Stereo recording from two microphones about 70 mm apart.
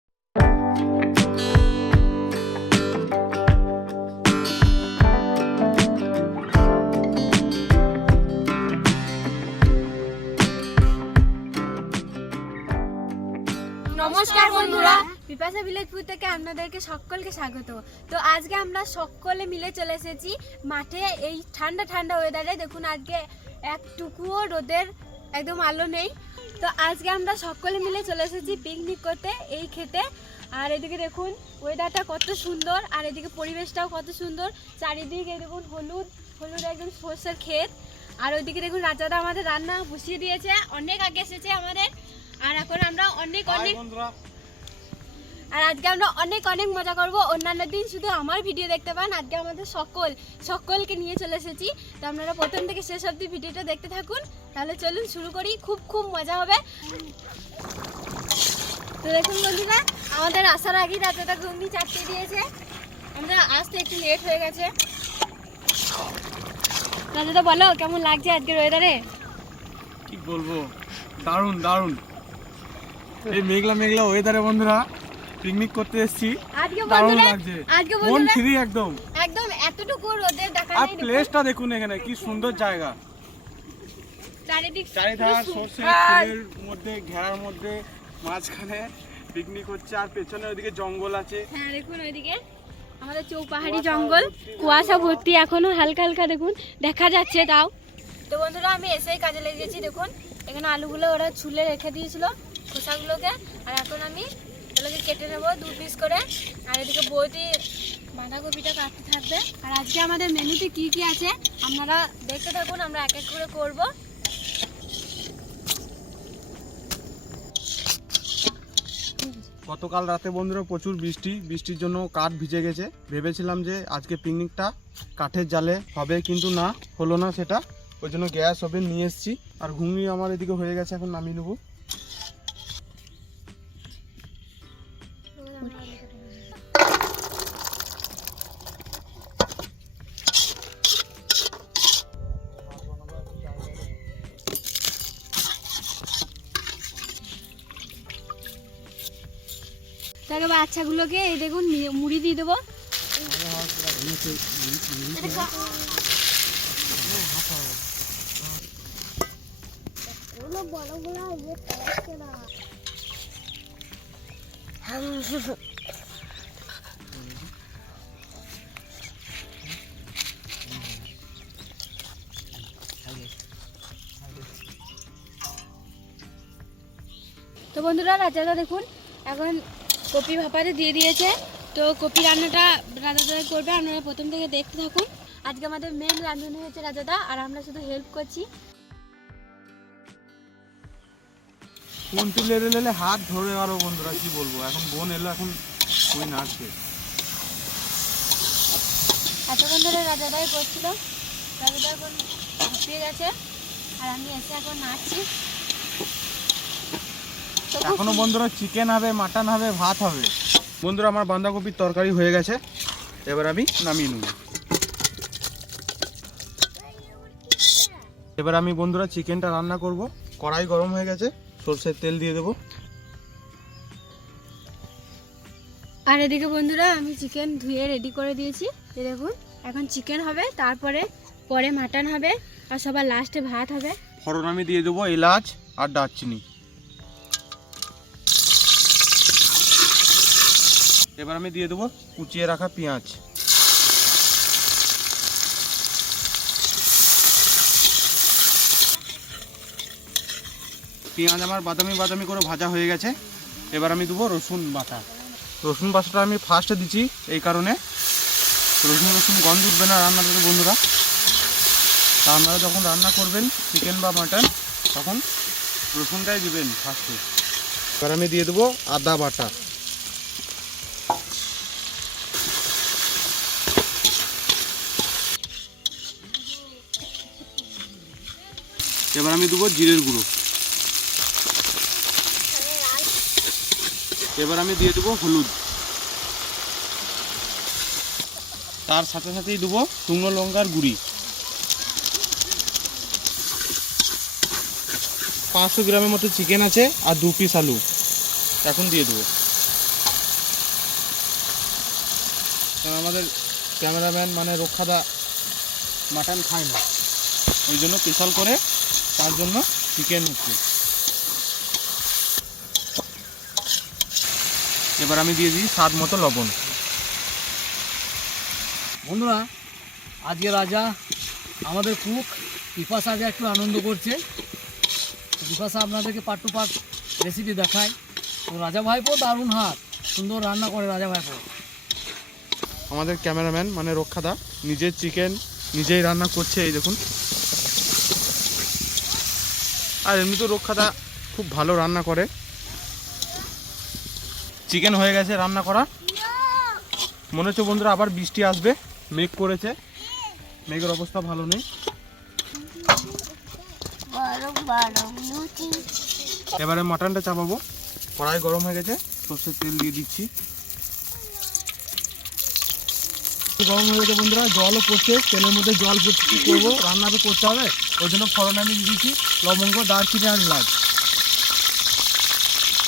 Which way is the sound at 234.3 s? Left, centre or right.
Centre.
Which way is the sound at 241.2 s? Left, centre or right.
Centre.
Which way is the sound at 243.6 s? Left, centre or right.
Right.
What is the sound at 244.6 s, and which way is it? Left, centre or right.
Frying, right.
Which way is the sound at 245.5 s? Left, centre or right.
Centre.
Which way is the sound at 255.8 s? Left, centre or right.
Left.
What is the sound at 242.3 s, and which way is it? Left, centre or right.
Speech, centre.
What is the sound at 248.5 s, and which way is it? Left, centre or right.
Coin, centre.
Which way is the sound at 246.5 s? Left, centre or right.
Right.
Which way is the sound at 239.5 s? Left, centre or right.
Left.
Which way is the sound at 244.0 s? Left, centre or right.
Right.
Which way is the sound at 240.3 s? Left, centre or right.
Left.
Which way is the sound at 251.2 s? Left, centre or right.
Centre.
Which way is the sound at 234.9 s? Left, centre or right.
Centre.